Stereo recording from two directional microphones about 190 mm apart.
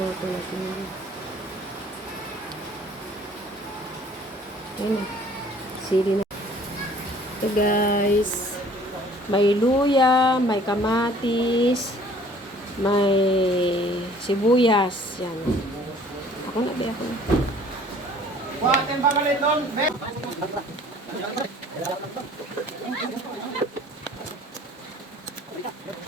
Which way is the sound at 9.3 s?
25° left (ahead or behind).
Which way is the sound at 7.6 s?
50° left (ahead or behind).